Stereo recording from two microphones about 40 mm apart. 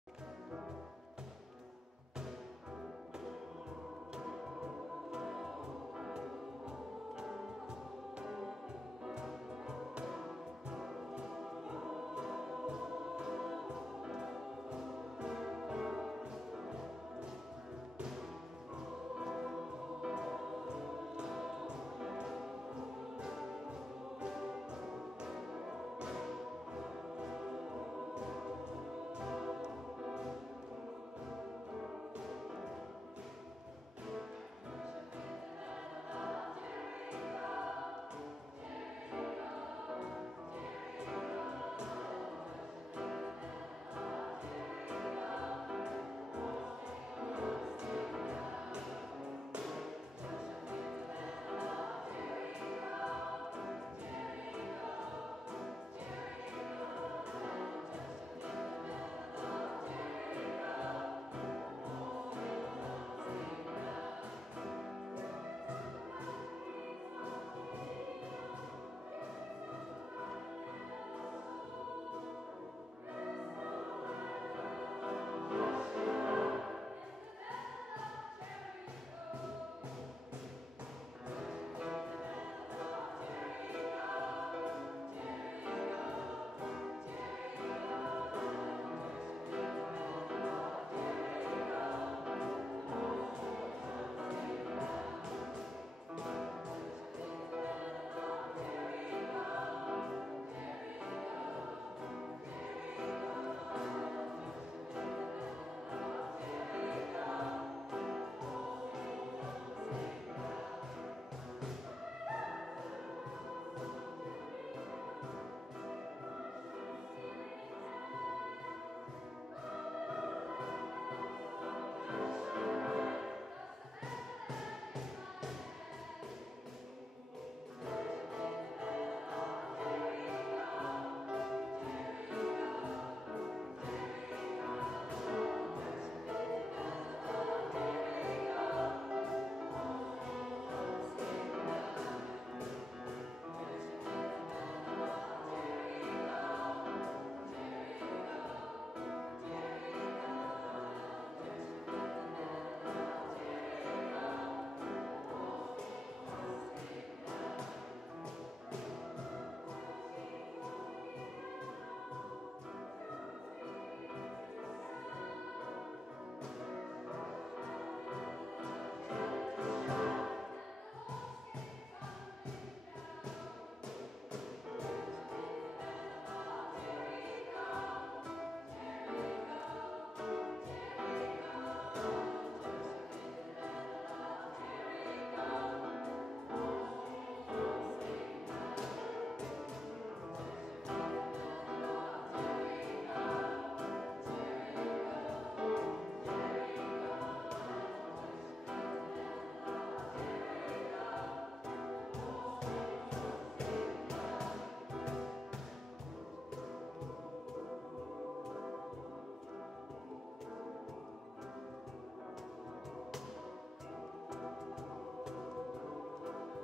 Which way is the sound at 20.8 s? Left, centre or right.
Centre.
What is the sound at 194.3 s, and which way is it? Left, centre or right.
Music, centre.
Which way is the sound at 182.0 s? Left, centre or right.
Centre.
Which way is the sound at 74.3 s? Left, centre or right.
Centre.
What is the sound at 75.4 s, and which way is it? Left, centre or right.
Music, right.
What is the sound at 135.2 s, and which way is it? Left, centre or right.
Music, centre.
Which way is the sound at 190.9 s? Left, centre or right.
Centre.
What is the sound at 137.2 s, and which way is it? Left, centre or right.
Music, right.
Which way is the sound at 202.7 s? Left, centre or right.
Centre.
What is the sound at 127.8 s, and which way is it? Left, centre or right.
Music, centre.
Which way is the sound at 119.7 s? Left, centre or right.
Centre.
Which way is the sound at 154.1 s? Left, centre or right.
Right.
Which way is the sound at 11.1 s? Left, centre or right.
Centre.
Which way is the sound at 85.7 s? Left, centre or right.
Centre.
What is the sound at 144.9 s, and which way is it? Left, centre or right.
Music, centre.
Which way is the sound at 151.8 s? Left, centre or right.
Centre.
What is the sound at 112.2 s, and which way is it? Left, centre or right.
Music, centre.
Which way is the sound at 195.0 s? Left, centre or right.
Centre.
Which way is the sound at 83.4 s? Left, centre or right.
Right.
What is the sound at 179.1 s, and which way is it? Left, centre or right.
Music, right.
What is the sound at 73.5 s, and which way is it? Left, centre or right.
Music, right.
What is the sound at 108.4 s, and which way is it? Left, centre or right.
Music, centre.